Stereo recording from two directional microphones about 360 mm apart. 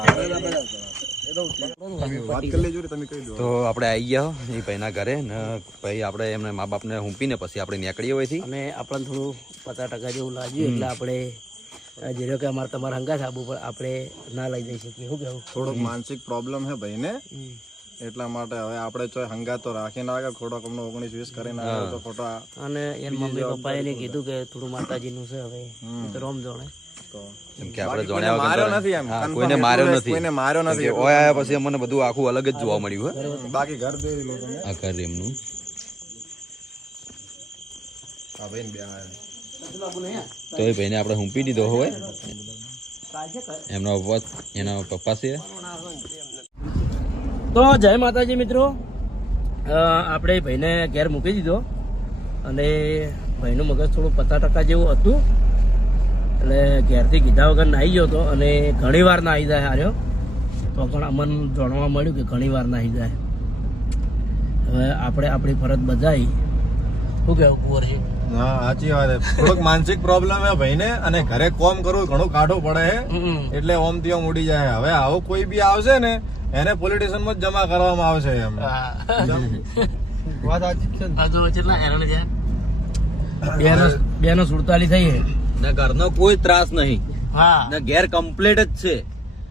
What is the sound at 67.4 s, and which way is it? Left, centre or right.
A man's voice, centre.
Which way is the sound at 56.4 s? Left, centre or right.
Centre.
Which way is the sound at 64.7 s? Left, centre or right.
Centre.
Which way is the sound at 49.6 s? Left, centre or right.
Centre.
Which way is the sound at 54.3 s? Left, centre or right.
Centre.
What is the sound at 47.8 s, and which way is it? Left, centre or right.
Speech, centre.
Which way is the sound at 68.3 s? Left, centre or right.
Centre.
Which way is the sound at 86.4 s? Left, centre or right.
Centre.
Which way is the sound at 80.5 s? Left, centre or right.
Centre.